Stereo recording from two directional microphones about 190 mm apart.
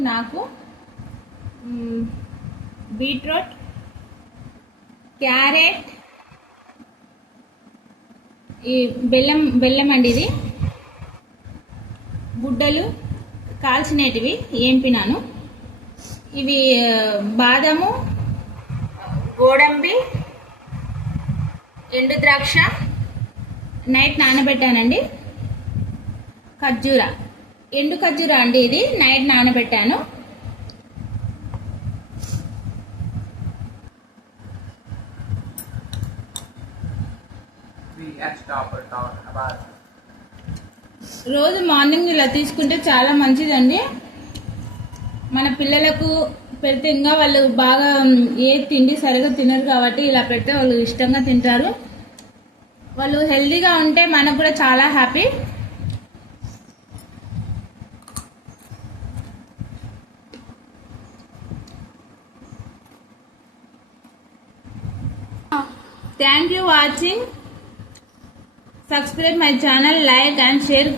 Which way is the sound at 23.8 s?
20° left (ahead or behind).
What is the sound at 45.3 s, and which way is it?
A woman's voice, 20° left (ahead or behind).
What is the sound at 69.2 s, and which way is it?
A woman's voice, 15° left (ahead or behind).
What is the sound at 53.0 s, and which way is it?
A woman's voice, 15° left (ahead or behind).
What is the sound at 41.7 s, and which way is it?
A woman's voice, 20° left (ahead or behind).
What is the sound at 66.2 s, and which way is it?
A woman's voice, 10° left (ahead or behind).